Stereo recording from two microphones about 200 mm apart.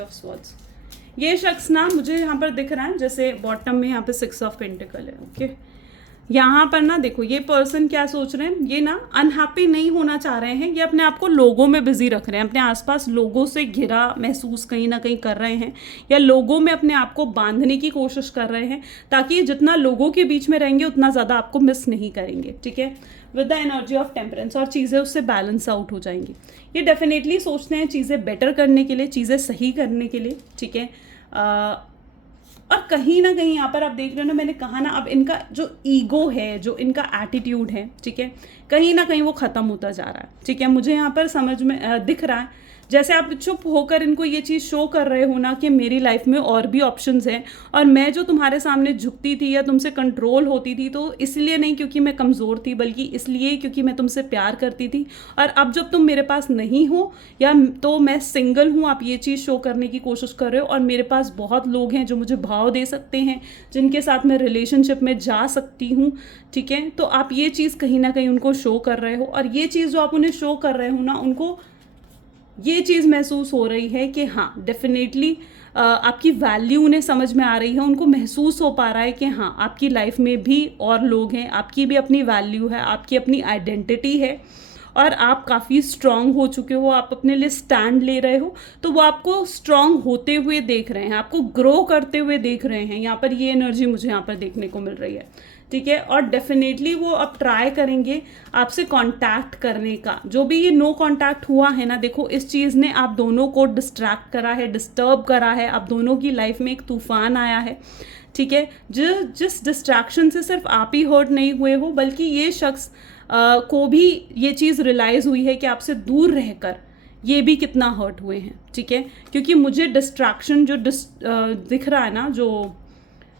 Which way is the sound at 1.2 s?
50° right (ahead or behind).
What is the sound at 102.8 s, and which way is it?
A woman's voice, 55° right (ahead or behind).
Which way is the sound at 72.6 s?
45° right (ahead or behind).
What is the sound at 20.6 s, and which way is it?
A woman's voice, 50° right (ahead or behind).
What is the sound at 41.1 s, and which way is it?
Speech, 50° right (ahead or behind).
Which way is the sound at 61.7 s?
50° right (ahead or behind).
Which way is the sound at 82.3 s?
50° right (ahead or behind).